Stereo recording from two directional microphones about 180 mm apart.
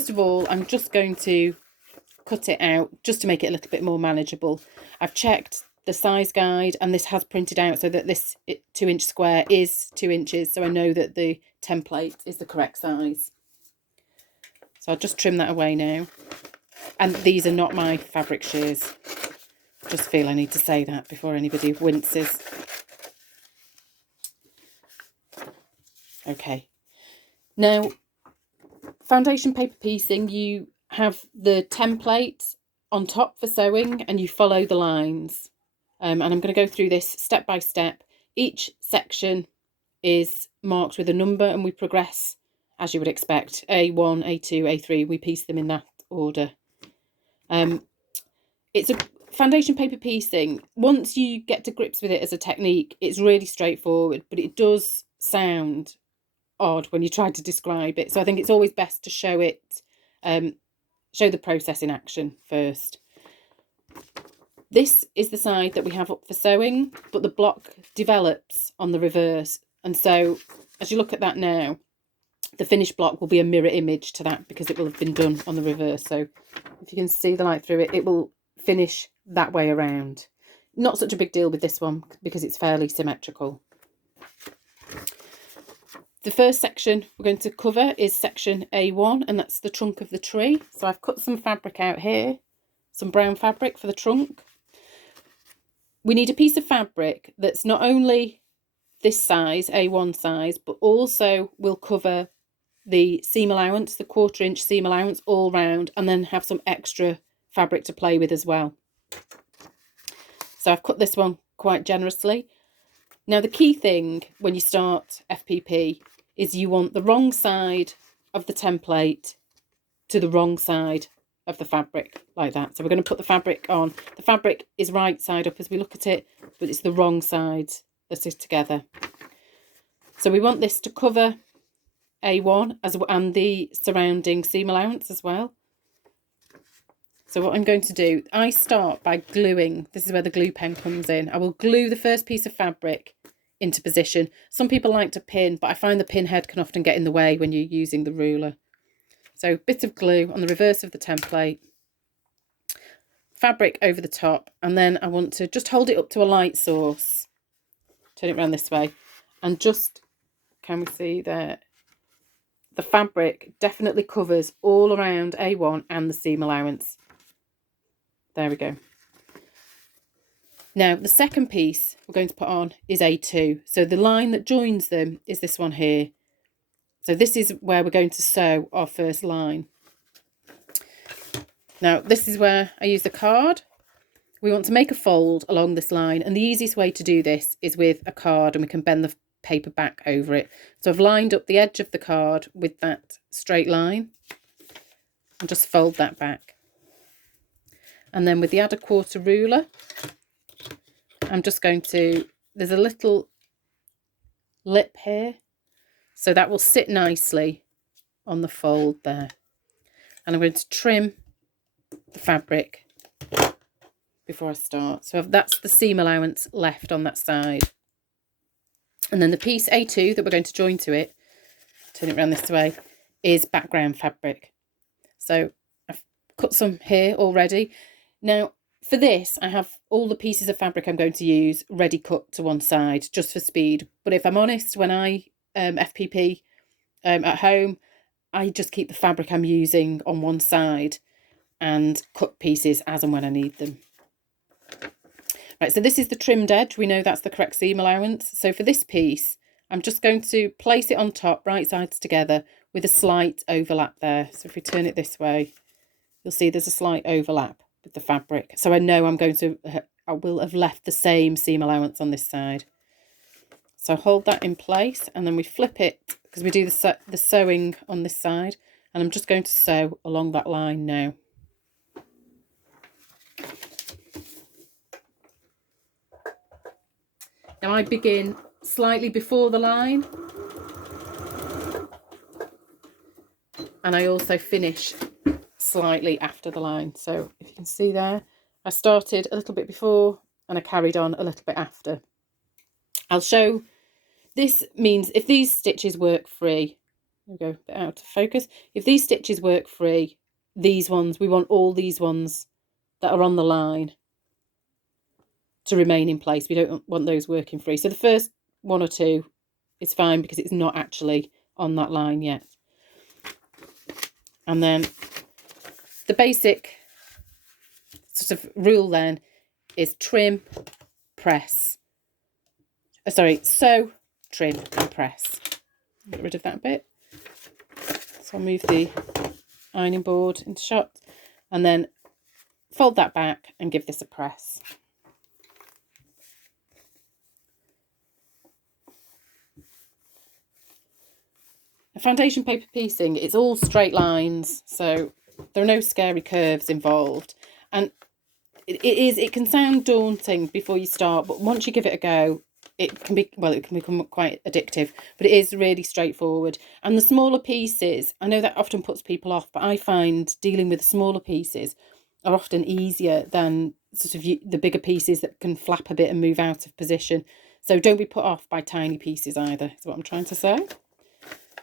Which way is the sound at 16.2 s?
5° left (ahead or behind).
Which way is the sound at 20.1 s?
45° right (ahead or behind).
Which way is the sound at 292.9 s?
35° right (ahead or behind).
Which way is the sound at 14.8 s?
45° right (ahead or behind).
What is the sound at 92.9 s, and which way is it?
Speech, 35° right (ahead or behind).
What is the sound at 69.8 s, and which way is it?
Speech, 40° right (ahead or behind).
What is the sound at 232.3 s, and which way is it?
Speech, 50° right (ahead or behind).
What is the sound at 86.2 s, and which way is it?
Speech, 40° right (ahead or behind).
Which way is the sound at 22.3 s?
5° left (ahead or behind).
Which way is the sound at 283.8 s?
50° right (ahead or behind).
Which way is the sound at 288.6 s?
30° right (ahead or behind).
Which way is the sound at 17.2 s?
45° right (ahead or behind).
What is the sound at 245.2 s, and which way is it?
Speech, 45° right (ahead or behind).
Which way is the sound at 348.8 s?
40° right (ahead or behind).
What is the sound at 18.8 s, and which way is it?
Speech, 5° left (ahead or behind).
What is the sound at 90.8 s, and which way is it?
Speech, 20° right (ahead or behind).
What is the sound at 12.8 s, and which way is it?
Speech, 55° right (ahead or behind).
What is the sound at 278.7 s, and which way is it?
Speech, 60° right (ahead or behind).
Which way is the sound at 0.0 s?
50° right (ahead or behind).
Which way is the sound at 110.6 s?
45° right (ahead or behind).